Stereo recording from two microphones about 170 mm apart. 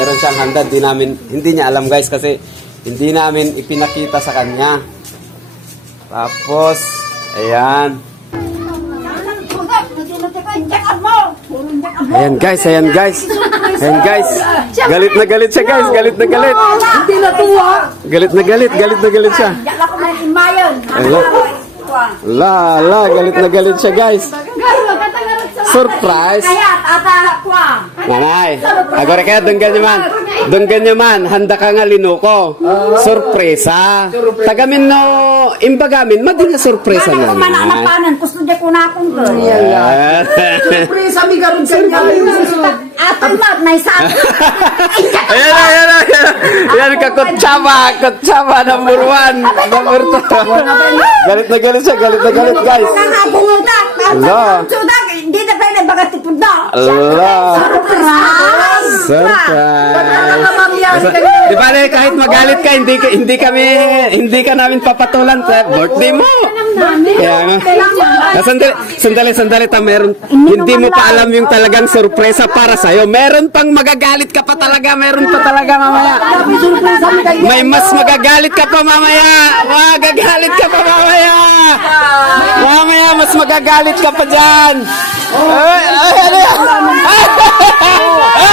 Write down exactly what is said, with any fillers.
Meron siyang handa, di namin, hindi niya alam guys kasi hindi namin ipinakita sa kanya. Tapos, ayan. Ayan guys, ayan guys. Ayan guys. Galit na galit siya guys, galit na galit. Hindi natuwa. Galit na galit, galit na galit siya. La, la, galit na galit siya guys. Surprise. Nanay, agora kaya dunggan niyo man. Dunggan niyo man, handa ka nga linuko. Surpresa. Tagamin no, imbagamin, madi nga surpresa na. Mananapanan, gusto di ko na akong girl. Surpresa, mi garun kanya. Atang mat, may saan. Ayan, ayan, ayan. Ayan, kakutsaba, kutsaba, number one. Number two. Galit na galit siya, galit na galit guys. Allah. Hindi na pwede bagat tipod na. Allah. Surprise. Surprise. Di ba kahit magalit ka, hindi hindi kami, hindi ka namin papatulan sa birthday mo. Kaya nga. Sandali, sandali, sandali ta, meron. Hindi mo pa alam yung talagang sorpresa para sa'yo. Meron pang magagalit ka pa talaga. Meron pa talaga mamaya. May mas magagalit ka pa mamaya. Magagalit ka pa mamaya. Mamaya mas magagalit ka pa dyan. Ay, ay, ay, ay.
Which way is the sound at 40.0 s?
45° right (ahead or behind).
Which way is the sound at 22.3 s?
20° right (ahead or behind).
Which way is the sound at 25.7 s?
30° right (ahead or behind).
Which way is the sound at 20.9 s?
20° right (ahead or behind).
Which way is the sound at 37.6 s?
30° right (ahead or behind).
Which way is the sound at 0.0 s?
25° right (ahead or behind).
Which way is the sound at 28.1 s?
40° right (ahead or behind).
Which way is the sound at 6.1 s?
15° right (ahead or behind).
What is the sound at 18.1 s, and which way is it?
Speech, 5° right (ahead or behind).